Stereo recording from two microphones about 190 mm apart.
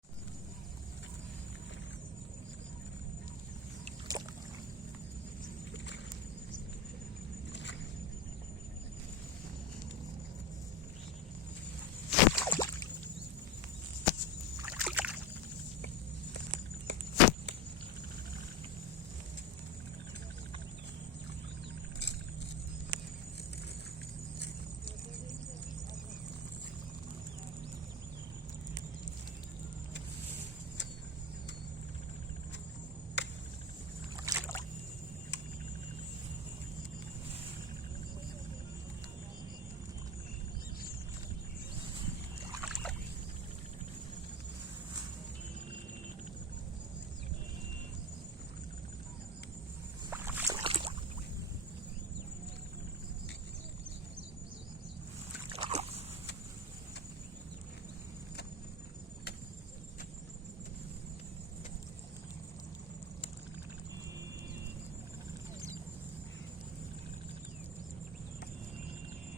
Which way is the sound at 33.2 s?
70° left (ahead or behind).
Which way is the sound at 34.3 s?
20° right (ahead or behind).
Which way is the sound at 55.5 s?
30° right (ahead or behind).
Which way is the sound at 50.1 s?
10° right (ahead or behind).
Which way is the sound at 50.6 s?
30° right (ahead or behind).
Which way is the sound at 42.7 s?
Centre (ahead or behind).